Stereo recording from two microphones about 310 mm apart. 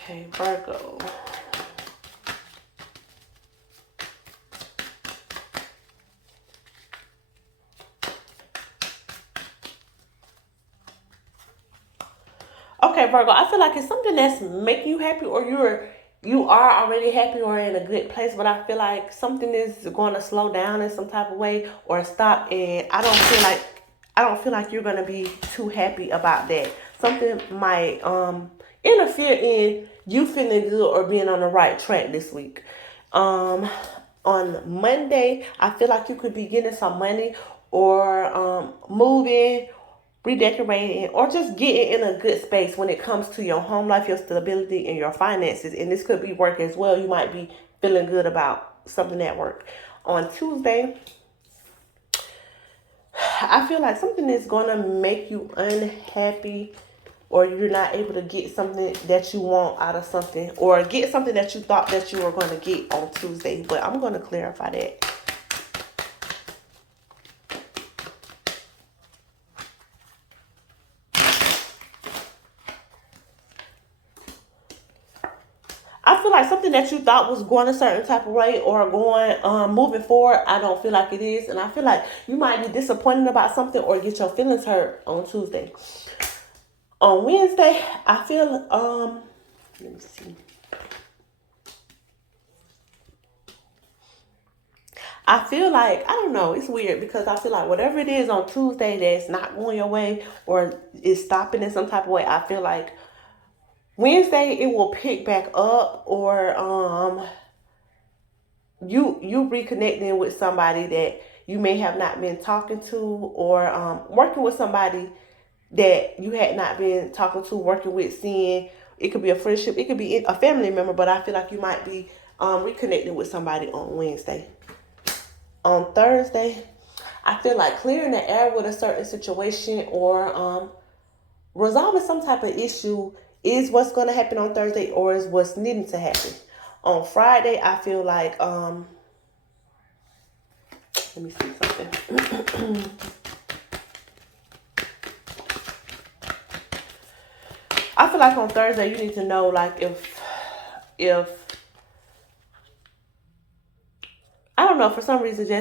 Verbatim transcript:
Okay, Virgo. Okay, Virgo, I feel like it's something that's making you happy, or you're you are already happy or in a good place, but I feel like something is going to slow down in some type of way or stop, and I don't feel like I don't feel like you're going to be too happy about that. Something might um interfere in you feeling good or being on the right track this week. Um on Monday, I feel like you could be getting some money or um moving, redecorating, or just getting in a good space when it comes to your home life, your stability, and your finances. And this could be work as well. You might be feeling good about something at work. On Tuesday, I feel like something is going to make you unhappy, or you're not able to get something that you want out of something, or get something that you thought that you were going to get on Tuesday. But I'm going to clarify that. I feel like something that you thought was going a certain type of way or going, um, moving forward, I don't feel like it is. And I feel like you might be disappointed about something or get your feelings hurt on Tuesday. On Wednesday, I feel, um, let me see. I feel like, I don't know, it's weird because I feel like whatever it is on Tuesday that's not going your way or is stopping in some type of way, I feel like Wednesday it will pick back up, or um you you reconnecting with somebody that you may have not been talking to, or um working with somebody that you had not been talking to, working with, seeing. It could be a friendship, it could be a family member, but I feel like you might be um reconnecting with somebody on Wednesday. On Thursday, I feel like clearing the air with a certain situation, or um resolving some type of issue is what's going to happen on Thursday, or is what's needing to happen. On Friday, I feel like, um, let me see something. I feel like on Thursday, you need to know, like, if, if, I don't know, for some reason, just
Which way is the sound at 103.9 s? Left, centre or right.
Centre.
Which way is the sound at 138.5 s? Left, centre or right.
Centre.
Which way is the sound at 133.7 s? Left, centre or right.
Centre.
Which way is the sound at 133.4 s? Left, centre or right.
Centre.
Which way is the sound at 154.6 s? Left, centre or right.
Centre.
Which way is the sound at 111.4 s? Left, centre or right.
Centre.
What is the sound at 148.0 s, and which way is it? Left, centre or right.
Speech, centre.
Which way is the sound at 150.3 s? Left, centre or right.
Centre.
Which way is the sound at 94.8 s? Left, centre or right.
Centre.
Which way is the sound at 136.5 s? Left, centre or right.
Centre.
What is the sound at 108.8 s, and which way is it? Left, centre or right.
Speech, centre.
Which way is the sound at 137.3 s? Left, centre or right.
Left.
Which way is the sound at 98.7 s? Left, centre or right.
Centre.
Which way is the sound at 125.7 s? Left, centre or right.
Centre.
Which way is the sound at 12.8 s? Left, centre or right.
Centre.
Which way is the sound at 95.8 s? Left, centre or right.
Centre.